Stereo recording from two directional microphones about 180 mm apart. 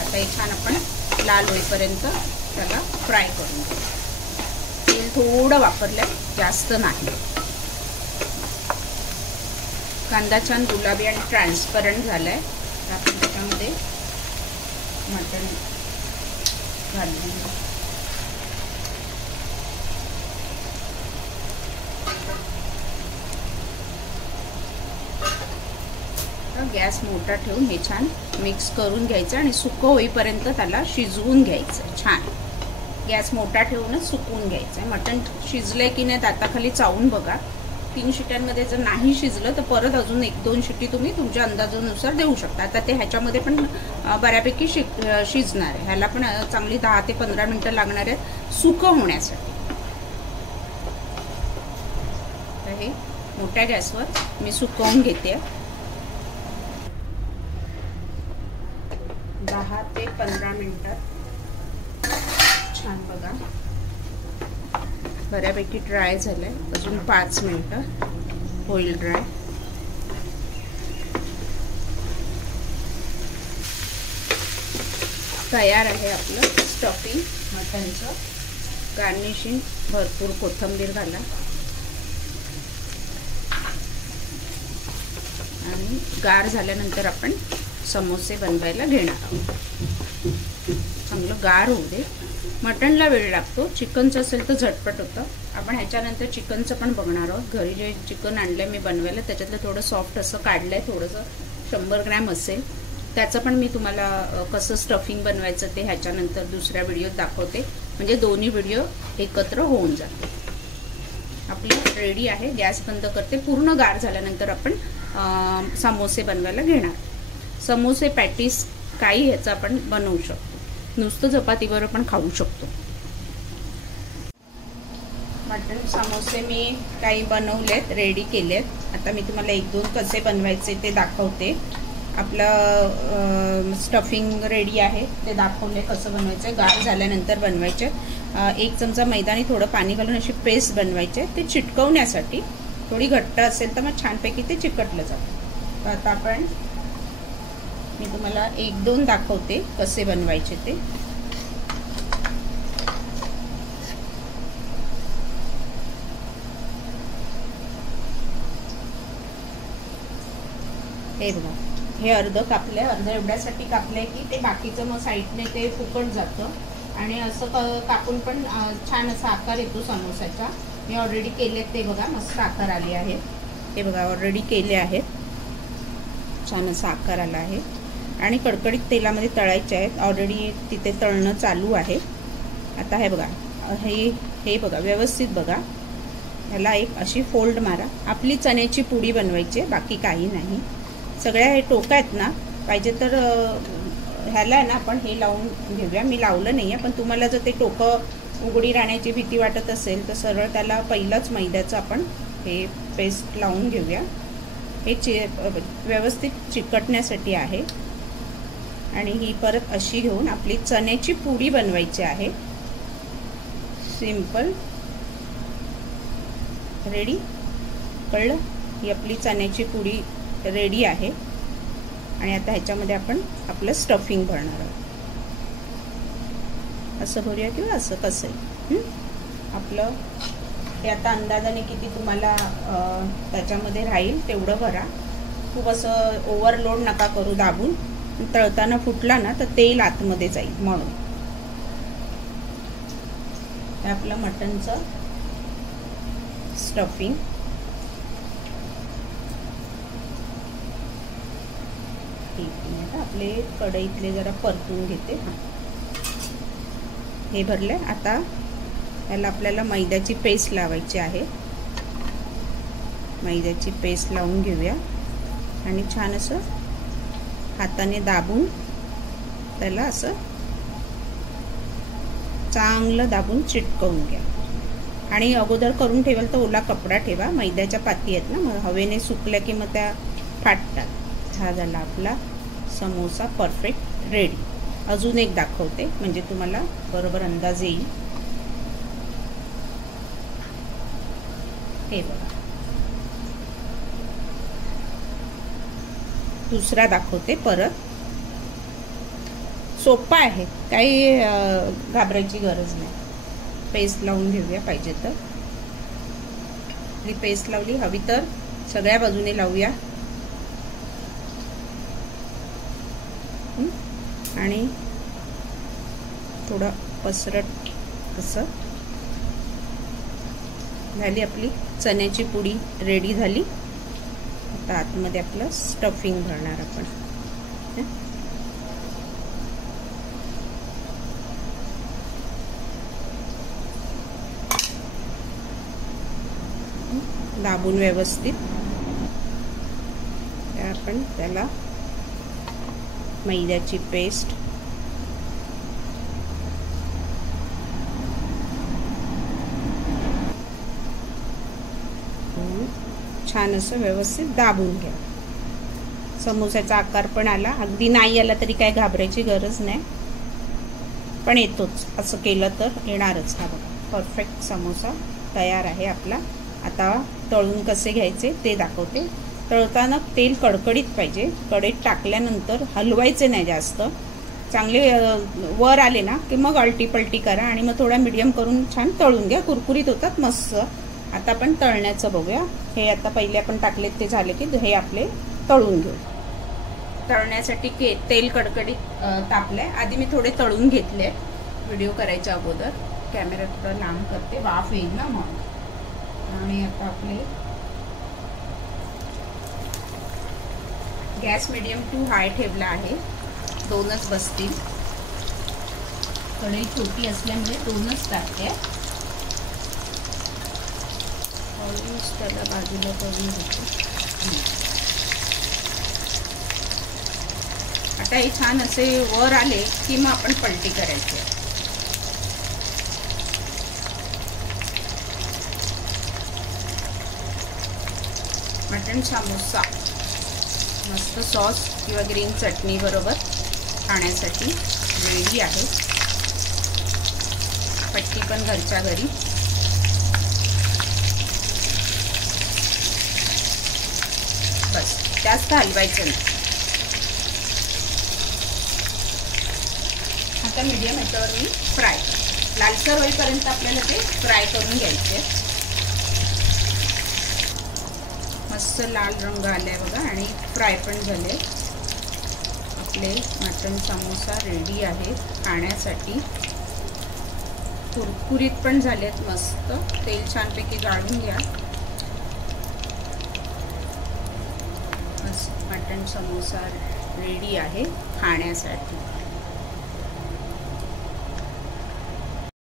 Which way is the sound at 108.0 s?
60° left (ahead or behind).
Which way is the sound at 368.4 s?
45° right (ahead or behind).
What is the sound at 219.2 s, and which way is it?
Speech, 45° right (ahead or behind).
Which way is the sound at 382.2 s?
30° right (ahead or behind).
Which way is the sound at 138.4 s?
45° right (ahead or behind).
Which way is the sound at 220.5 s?
45° right (ahead or behind).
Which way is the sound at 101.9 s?
60° left (ahead or behind).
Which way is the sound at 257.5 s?
50° right (ahead or behind).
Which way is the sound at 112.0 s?
60° left (ahead or behind).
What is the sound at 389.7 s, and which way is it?
A woman's voice, 60° left (ahead or behind).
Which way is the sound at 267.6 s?
50° right (ahead or behind).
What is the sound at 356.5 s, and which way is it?
A woman's voice, 40° right (ahead or behind).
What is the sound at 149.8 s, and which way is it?
A woman's voice, 45° right (ahead or behind).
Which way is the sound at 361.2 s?
35° right (ahead or behind).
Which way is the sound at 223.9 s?
45° right (ahead or behind).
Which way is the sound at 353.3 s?
40° right (ahead or behind).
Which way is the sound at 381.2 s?
50° right (ahead or behind).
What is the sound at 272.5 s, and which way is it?
Speech, 45° right (ahead or behind).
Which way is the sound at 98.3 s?
65° left (ahead or behind).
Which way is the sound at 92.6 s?
65° left (ahead or behind).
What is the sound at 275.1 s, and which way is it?
Speech, 45° right (ahead or behind).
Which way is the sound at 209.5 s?
55° right (ahead or behind).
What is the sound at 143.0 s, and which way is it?
A woman's voice, 55° right (ahead or behind).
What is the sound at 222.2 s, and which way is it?
Speech, 45° right (ahead or behind).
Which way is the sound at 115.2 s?
60° left (ahead or behind).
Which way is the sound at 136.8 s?
55° right (ahead or behind).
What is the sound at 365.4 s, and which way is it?
A woman's voice, 35° right (ahead or behind).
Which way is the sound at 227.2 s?
40° right (ahead or behind).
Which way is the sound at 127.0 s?
55° right (ahead or behind).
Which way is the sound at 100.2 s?
65° left (ahead or behind).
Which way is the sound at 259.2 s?
55° right (ahead or behind).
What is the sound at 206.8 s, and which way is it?
Speech, 50° right (ahead or behind).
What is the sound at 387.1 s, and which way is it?
A woman's voice, 60° left (ahead or behind).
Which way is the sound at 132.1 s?
55° right (ahead or behind).